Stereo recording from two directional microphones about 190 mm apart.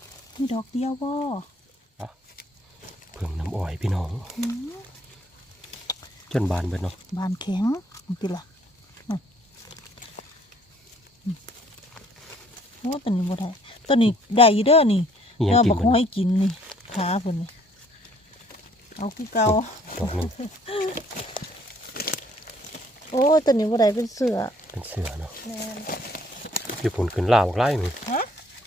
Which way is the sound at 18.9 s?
40° left (ahead or behind).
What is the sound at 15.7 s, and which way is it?
Speech, 30° left (ahead or behind).